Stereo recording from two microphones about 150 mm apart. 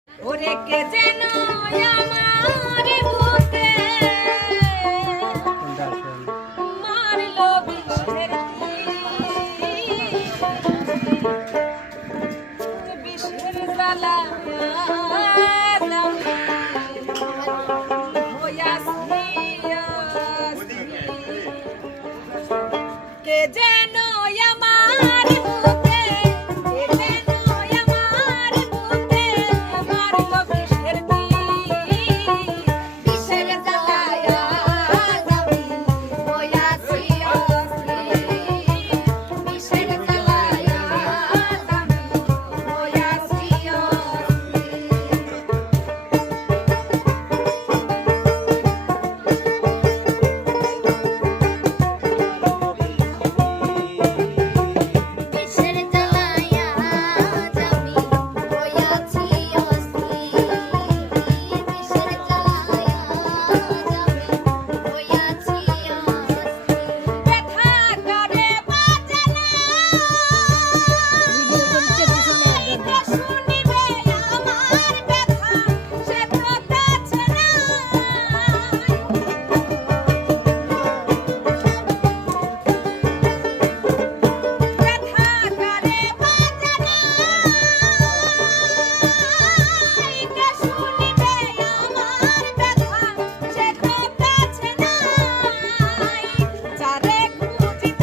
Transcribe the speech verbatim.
ওরে কে যেন আমার বুকে মারলো বিষের বিষের জ্বালা কে যেন আমার বুকে কে যেন আমার বুকে মারলো বিষের বিষের জ্বালায় আমি হইয়াছি অস্থির বিষের জ্বালায় আমি হইয়াছি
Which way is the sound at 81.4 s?
45° left (ahead or behind).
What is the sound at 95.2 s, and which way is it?
Music, 10° left (ahead or behind).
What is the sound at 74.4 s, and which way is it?
Music, 45° left (ahead or behind).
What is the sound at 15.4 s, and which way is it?
Music, 45° left (ahead or behind).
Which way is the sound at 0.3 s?
10° left (ahead or behind).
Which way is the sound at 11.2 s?
15° left (ahead or behind).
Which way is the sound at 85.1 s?
50° left (ahead or behind).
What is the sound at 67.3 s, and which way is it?
Music, 50° left (ahead or behind).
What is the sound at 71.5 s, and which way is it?
Music, 40° left (ahead or behind).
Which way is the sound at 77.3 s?
45° left (ahead or behind).